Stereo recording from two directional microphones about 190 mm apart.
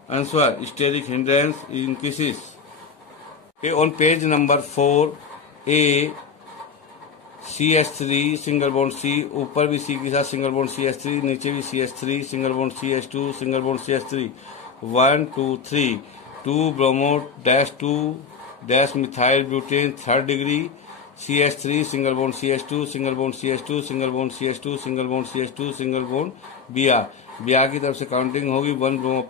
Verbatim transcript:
Answer. Steric hindrance increases. Okay, on page number four, A, C H three single bond C, ऊपर भी C के साथ single bond C H three, नीचे भी C H three single bond C H two single bond C H three, one two three, two bromo dash two dash methyl butane third degree, C H three single bond C H two single bond C H two single bond C H two single bond C H two single bond B R. B R की तरफ से counting होगी, one bromo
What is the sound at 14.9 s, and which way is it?
Speech, 35° left (ahead or behind).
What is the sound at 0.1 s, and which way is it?
Speech, 35° left (ahead or behind).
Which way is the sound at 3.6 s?
35° left (ahead or behind).